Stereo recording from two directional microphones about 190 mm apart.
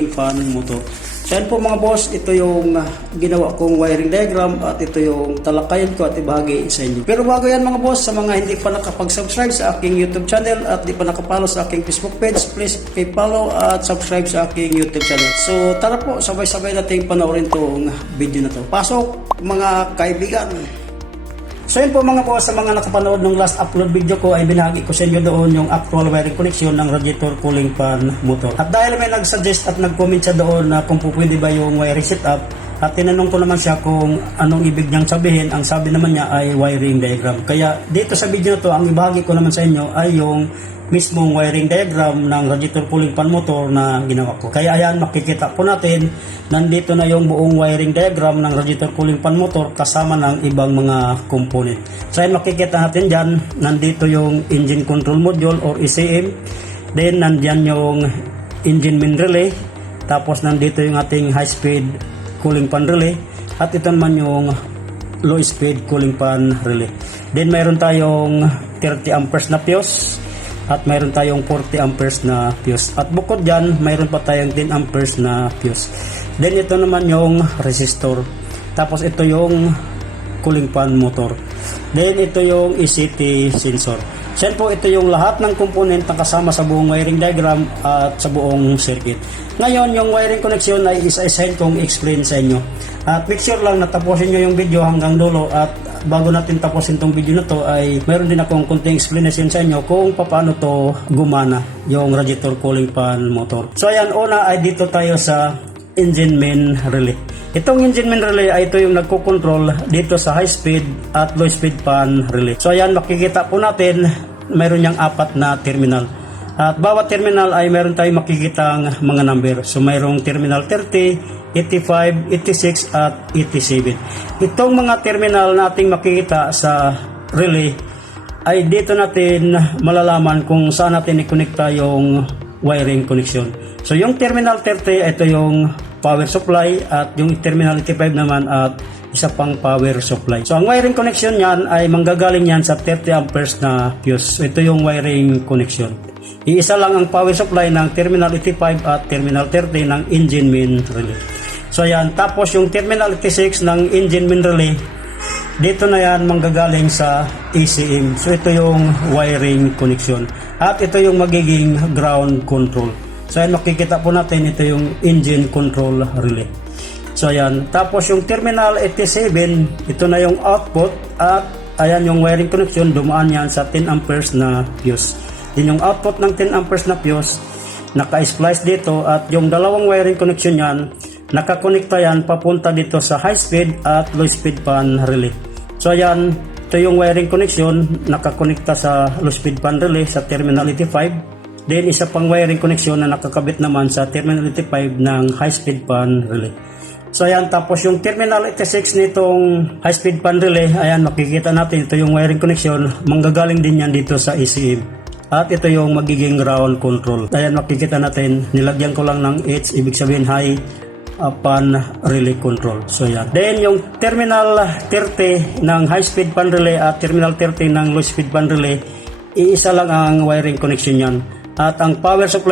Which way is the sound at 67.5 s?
10° right (ahead or behind).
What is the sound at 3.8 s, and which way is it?
Speech, centre (ahead or behind).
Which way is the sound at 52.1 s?
15° right (ahead or behind).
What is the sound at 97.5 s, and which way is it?
A man's voice, 20° right (ahead or behind).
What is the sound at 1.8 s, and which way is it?
Speech, centre (ahead or behind).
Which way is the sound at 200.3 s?
10° right (ahead or behind).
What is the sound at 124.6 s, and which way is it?
A man's voice, 5° right (ahead or behind).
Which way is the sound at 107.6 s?
5° right (ahead or behind).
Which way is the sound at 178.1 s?
10° right (ahead or behind).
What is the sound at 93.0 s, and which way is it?
A man's voice, 20° right (ahead or behind).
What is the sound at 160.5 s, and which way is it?
A man's voice, 10° left (ahead or behind).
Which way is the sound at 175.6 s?
10° right (ahead or behind).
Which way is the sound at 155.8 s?
15° left (ahead or behind).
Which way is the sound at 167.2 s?
5° right (ahead or behind).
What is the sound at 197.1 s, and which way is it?
A man's voice, 15° right (ahead or behind).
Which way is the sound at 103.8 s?
10° right (ahead or behind).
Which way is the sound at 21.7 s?
15° right (ahead or behind).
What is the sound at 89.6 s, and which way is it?
A man's voice, 25° right (ahead or behind).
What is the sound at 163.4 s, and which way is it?
A man's voice, 15° left (ahead or behind).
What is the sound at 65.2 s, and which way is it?
A man's voice, 20° right (ahead or behind).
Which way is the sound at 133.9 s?
5° right (ahead or behind).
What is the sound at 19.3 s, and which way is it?
Speech, centre (ahead or behind).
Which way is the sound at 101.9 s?
20° right (ahead or behind).